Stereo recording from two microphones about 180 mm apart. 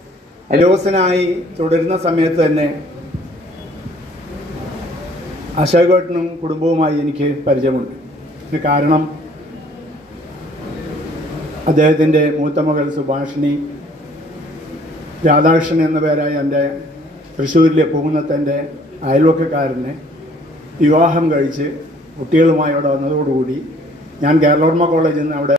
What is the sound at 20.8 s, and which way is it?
A man's voice, 45° right (ahead or behind).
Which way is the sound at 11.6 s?
45° right (ahead or behind).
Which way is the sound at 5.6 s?
35° right (ahead or behind).